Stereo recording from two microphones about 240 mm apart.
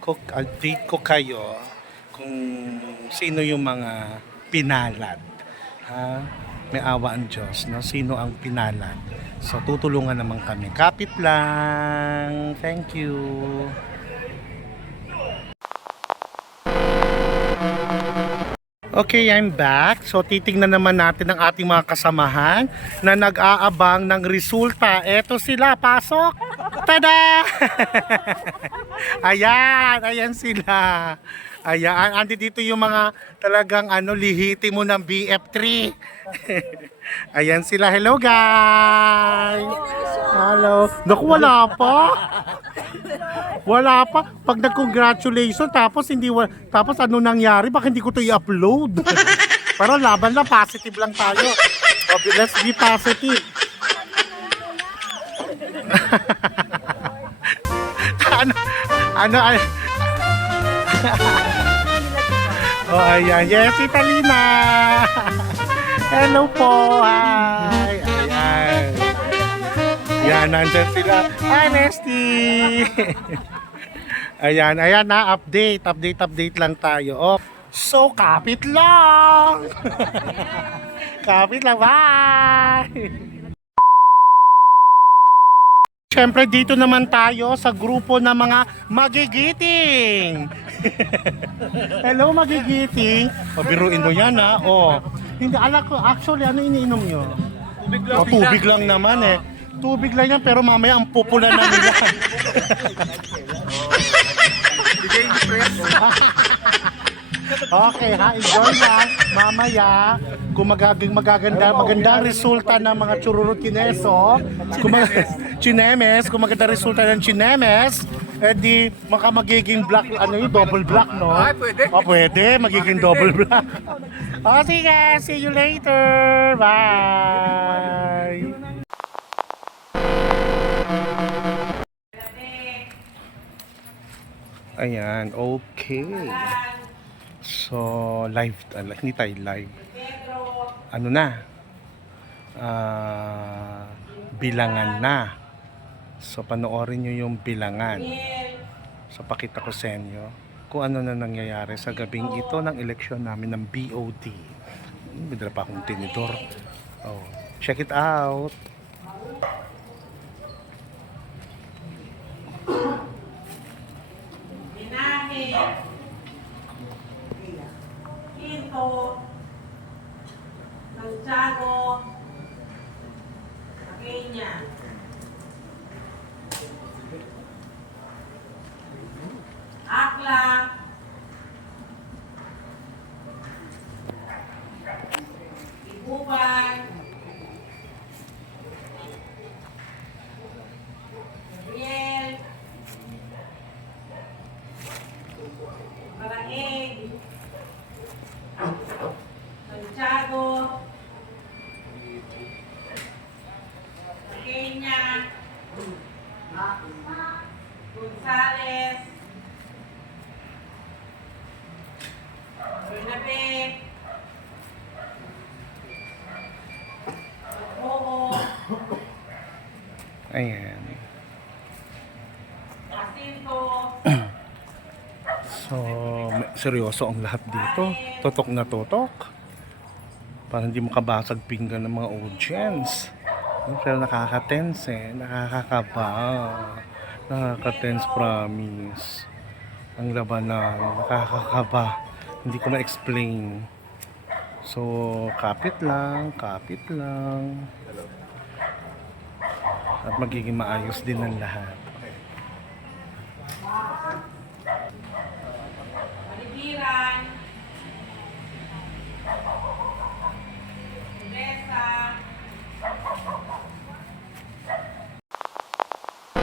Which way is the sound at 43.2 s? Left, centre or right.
Centre.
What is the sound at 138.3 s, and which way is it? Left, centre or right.
Speech, centre.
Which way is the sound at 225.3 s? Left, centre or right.
Centre.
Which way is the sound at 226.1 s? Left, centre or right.
Centre.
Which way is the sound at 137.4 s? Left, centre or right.
Centre.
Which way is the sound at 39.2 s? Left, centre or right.
Right.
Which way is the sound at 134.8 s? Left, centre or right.
Centre.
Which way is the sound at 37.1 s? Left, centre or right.
Centre.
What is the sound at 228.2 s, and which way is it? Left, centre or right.
Speech, right.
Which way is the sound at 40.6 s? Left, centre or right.
Centre.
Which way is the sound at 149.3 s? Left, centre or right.
Centre.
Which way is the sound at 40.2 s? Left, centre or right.
Right.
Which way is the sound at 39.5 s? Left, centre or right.
Centre.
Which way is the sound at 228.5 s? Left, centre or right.
Centre.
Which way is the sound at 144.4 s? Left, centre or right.
Centre.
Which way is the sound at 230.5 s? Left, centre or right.
Centre.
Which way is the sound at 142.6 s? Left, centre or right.
Centre.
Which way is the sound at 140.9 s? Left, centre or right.
Centre.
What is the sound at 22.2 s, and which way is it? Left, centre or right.
Speech, centre.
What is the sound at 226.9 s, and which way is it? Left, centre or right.
A man's voice, centre.